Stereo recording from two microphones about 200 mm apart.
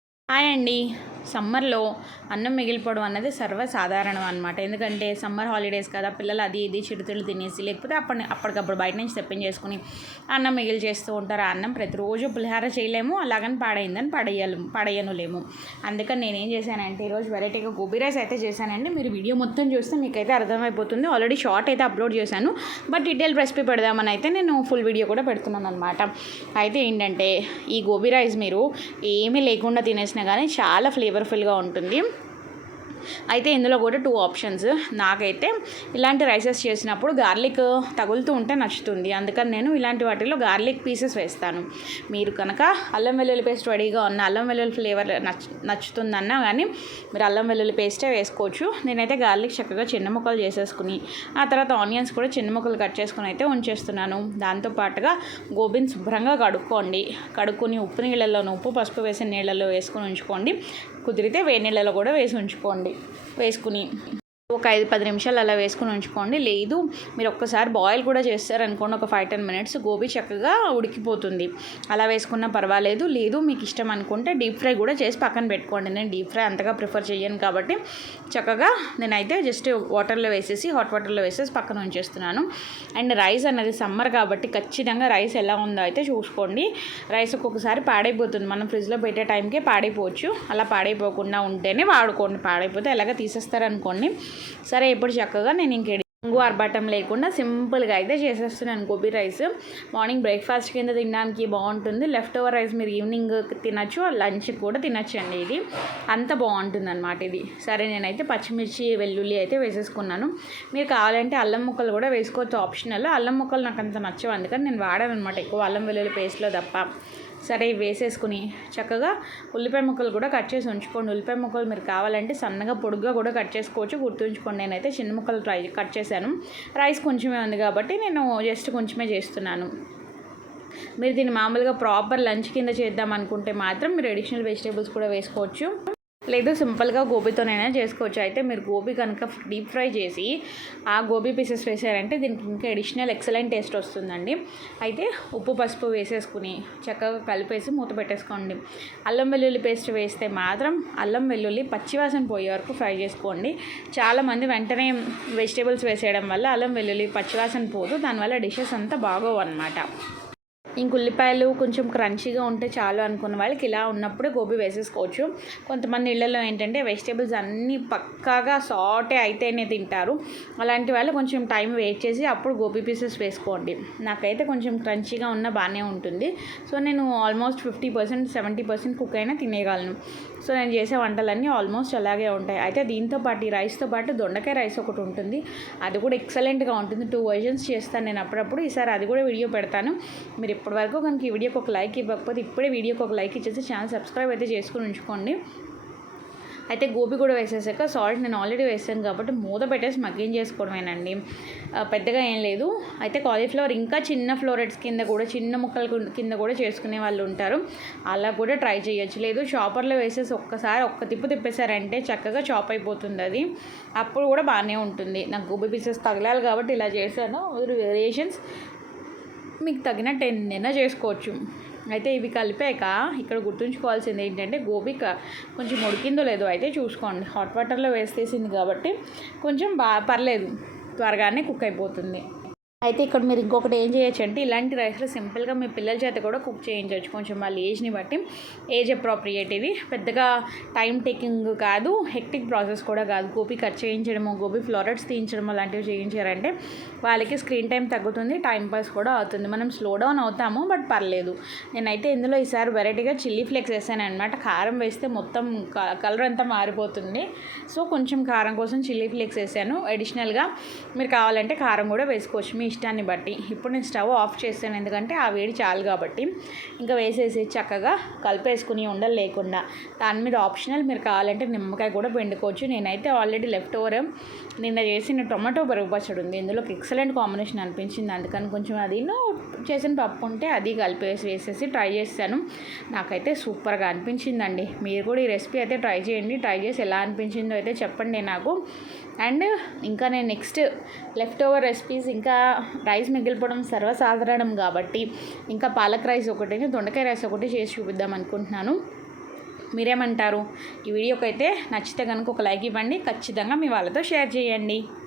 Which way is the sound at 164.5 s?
Centre (ahead or behind).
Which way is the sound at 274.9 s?
5° right (ahead or behind).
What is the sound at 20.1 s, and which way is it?
A woman's voice, 5° left (ahead or behind).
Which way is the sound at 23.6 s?
Centre (ahead or behind).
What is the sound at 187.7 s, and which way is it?
A woman's voice, centre (ahead or behind).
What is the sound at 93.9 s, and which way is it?
A woman's voice, centre (ahead or behind).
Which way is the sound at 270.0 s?
5° right (ahead or behind).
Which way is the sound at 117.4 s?
Centre (ahead or behind).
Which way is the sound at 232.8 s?
20° right (ahead or behind).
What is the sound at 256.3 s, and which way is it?
Speech, 20° right (ahead or behind).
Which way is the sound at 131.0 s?
Centre (ahead or behind).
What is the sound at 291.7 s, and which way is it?
A woman's voice, 65° right (ahead or behind).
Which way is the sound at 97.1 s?
5° right (ahead or behind).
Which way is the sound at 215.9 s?
20° right (ahead or behind).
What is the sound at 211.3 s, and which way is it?
A woman's voice, centre (ahead or behind).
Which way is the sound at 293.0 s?
10° right (ahead or behind).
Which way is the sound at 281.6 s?
5° right (ahead or behind).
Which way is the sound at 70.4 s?
Centre (ahead or behind).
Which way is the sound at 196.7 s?
Centre (ahead or behind).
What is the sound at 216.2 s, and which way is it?
A woman's voice, 55° right (ahead or behind).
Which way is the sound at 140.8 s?
Centre (ahead or behind).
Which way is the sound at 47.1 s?
5° right (ahead or behind).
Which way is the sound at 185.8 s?
Centre (ahead or behind).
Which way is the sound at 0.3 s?
5° right (ahead or behind).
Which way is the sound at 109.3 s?
5° right (ahead or behind).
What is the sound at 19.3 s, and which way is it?
A woman's voice, 35° right (ahead or behind).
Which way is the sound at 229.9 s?
Centre (ahead or behind).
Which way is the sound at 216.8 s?
20° right (ahead or behind).